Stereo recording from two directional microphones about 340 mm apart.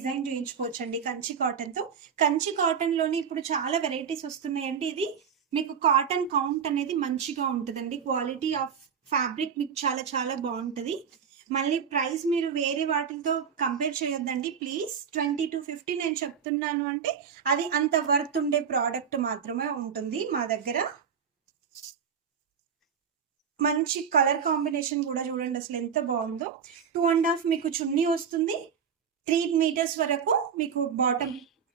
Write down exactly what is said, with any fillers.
Design చేయించుకోవచ్చండి Kanchi cotton తో. Kanchi cotton లోని ఇప్పుడు చాలా వెరైటీస్ వస్తున్నాయండి. ఇది మీకు కాటన్ కౌంట్ అనేది మంచిగా ఉంటుందండి. క్వాలిటీ ఆఫ్ ఫ్యాబ్రిక్ మీకు చాలా చాలా బాగుంటుంది. మళ్ళీ ప్రైస్ మీరు వేరే వాటితో కంపేర్ చేయొద్దండి ప్లీజ్. ట్వంటీ టు ఫిఫ్టీ నేను చెప్తున్నాను అంటే అది అంత వర్త్ ఉండే ప్రోడక్ట్ మాత్రమే ఉంటుంది మా దగ్గర. మంచి కలర్ కాంబినేషన్ కూడా చూడండి అసలు ఎంత బాగుందో. టూ అండ్ హాఫ్ మీకు చున్నీ వస్తుంది. త్రీ మీటర్స్ వరకు మీకు బాటమ్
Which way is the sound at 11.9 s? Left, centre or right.
Right.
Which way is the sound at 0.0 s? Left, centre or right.
Right.